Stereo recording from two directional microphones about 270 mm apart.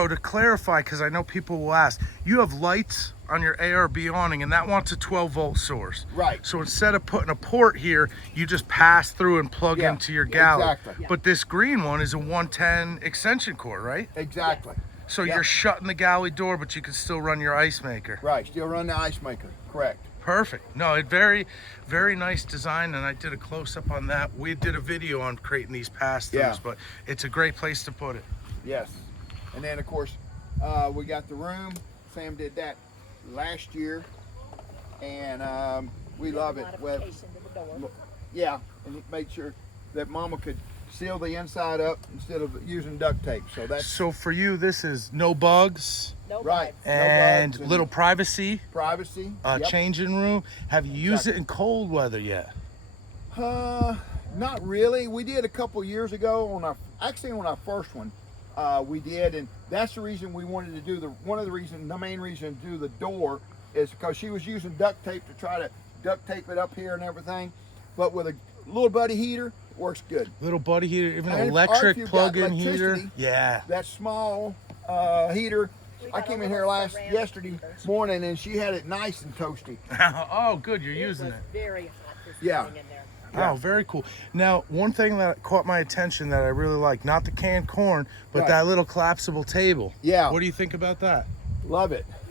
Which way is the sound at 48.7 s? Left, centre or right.
Centre.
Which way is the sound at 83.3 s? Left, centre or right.
Centre.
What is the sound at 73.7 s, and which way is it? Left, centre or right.
A man's voice, centre.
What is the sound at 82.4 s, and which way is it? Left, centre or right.
Speech, centre.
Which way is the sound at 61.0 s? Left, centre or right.
Centre.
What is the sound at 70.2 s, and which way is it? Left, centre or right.
Speech, right.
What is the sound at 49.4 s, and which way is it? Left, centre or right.
Speech, centre.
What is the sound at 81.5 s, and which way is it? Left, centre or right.
Speech, left.